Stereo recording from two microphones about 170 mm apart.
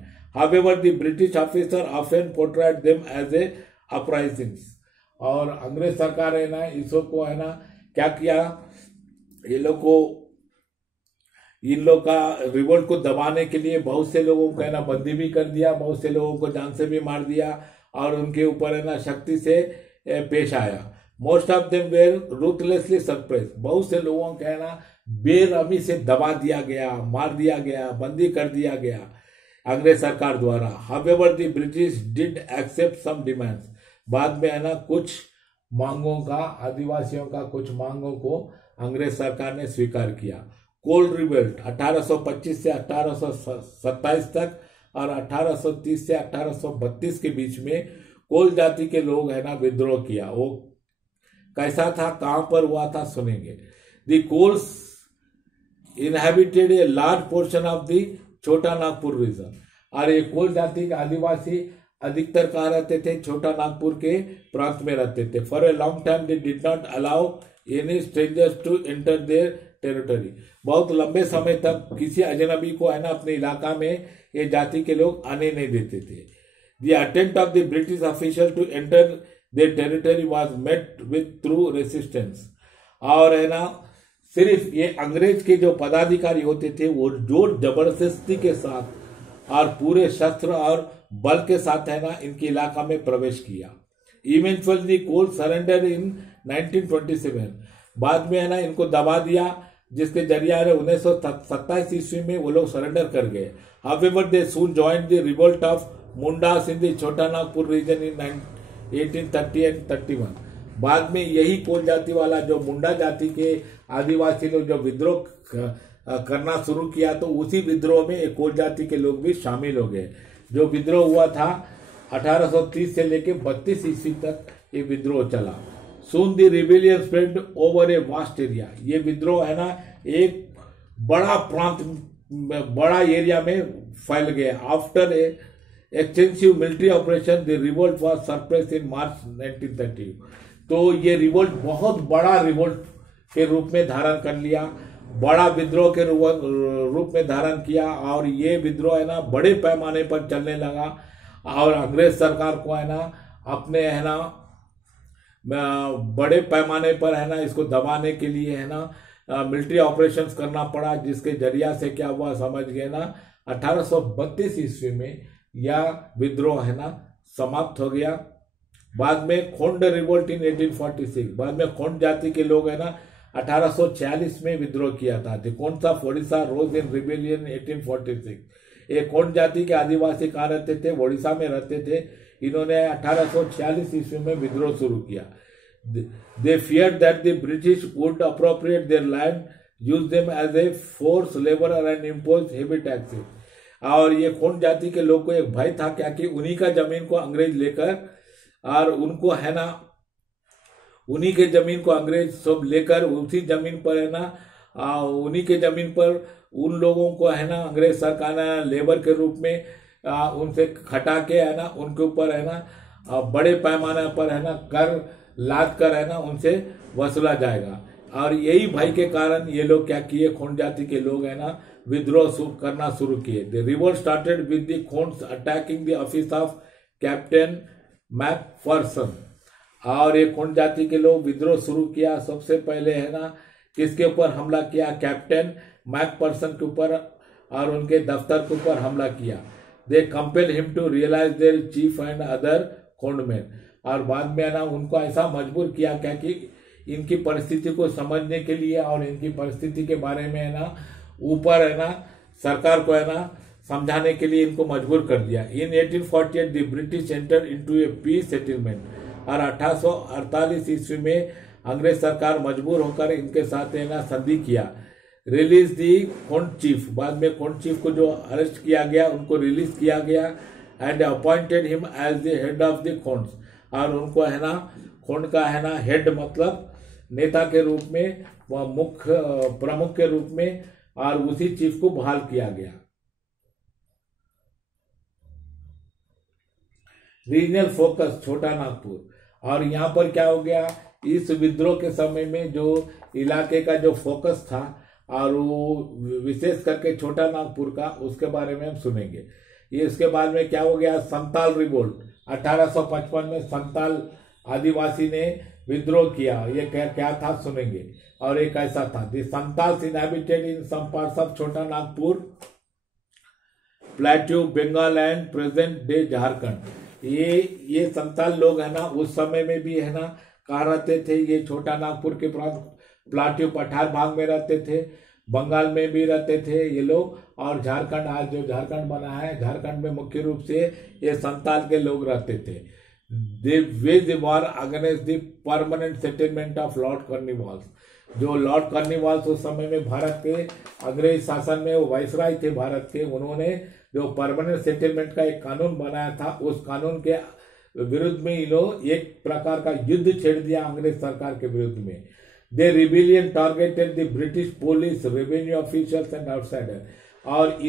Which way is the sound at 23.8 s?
Centre (ahead or behind).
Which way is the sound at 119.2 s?
10° right (ahead or behind).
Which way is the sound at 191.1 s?
5° left (ahead or behind).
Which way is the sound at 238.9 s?
5° left (ahead or behind).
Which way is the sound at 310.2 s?
10° left (ahead or behind).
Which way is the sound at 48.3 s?
Centre (ahead or behind).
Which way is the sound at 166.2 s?
Centre (ahead or behind).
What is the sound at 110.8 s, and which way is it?
A man's voice, 20° right (ahead or behind).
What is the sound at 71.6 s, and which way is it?
A man's voice, 10° right (ahead or behind).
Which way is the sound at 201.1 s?
Centre (ahead or behind).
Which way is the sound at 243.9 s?
5° left (ahead or behind).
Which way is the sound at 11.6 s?
10° right (ahead or behind).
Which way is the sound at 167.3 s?
Centre (ahead or behind).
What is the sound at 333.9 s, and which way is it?
A man's voice, 5° left (ahead or behind).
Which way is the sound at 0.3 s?
Centre (ahead or behind).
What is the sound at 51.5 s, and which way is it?
Speech, centre (ahead or behind).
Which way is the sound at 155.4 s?
Centre (ahead or behind).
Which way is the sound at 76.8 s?
10° right (ahead or behind).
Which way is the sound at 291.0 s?
5° right (ahead or behind).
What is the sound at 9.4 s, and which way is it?
Speech, 10° right (ahead or behind).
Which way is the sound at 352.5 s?
10° left (ahead or behind).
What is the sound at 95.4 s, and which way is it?
A man's voice, centre (ahead or behind).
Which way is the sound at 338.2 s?
Centre (ahead or behind).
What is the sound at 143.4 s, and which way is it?
Speech, 5° left (ahead or behind).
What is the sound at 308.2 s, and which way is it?
A man's voice, 5° left (ahead or behind).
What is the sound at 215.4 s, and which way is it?
Speech, centre (ahead or behind).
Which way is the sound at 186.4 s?
5° left (ahead or behind).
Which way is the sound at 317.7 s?
Centre (ahead or behind).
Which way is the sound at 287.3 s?
10° left (ahead or behind).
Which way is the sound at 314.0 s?
5° left (ahead or behind).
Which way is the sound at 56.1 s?
Centre (ahead or behind).